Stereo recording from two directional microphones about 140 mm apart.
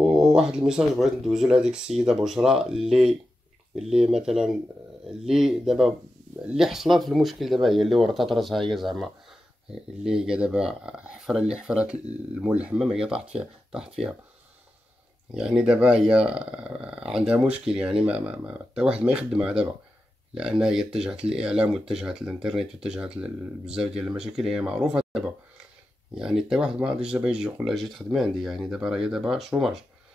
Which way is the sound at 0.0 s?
5° right (ahead or behind).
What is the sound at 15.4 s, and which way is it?
Speech, 5° right (ahead or behind).